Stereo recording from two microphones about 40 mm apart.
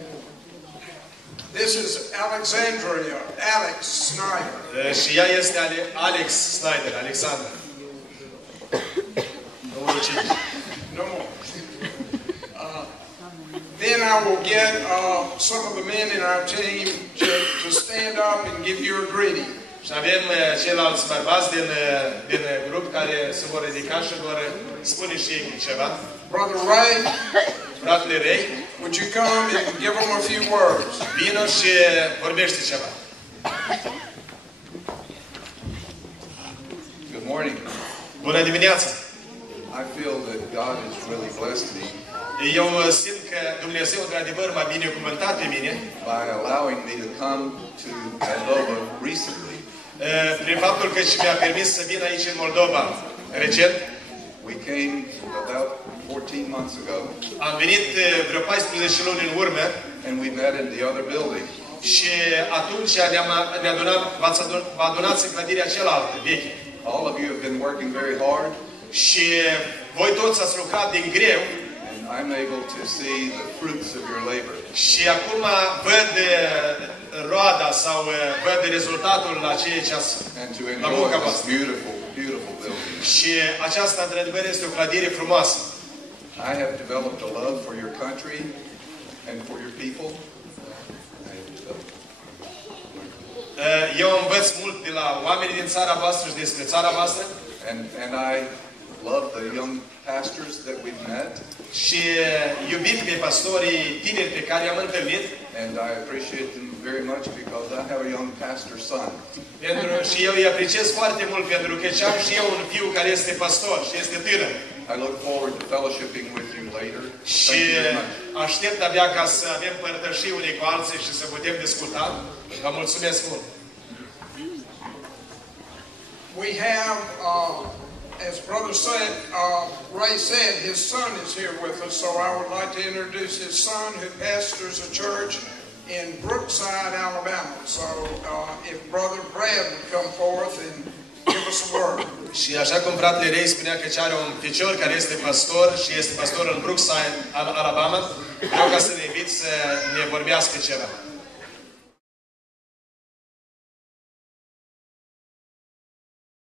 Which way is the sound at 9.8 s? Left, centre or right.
Centre.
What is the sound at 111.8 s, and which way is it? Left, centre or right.
A man's voice, right.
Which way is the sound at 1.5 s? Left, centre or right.
Centre.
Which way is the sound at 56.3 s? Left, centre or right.
Centre.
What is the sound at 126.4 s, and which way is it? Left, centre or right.
A man's voice, centre.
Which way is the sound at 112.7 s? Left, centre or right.
Right.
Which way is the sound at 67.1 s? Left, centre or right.
Centre.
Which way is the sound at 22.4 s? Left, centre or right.
Centre.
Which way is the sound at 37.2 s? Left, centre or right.
Centre.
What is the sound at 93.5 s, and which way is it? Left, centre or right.
A man's voice, centre.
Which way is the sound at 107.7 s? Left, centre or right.
Centre.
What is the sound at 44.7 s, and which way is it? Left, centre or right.
A man's voice, centre.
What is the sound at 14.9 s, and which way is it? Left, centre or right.
A man's voice, centre.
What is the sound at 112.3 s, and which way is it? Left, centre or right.
A man's voice, centre.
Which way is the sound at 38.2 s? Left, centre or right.
Centre.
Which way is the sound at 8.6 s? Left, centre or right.
Right.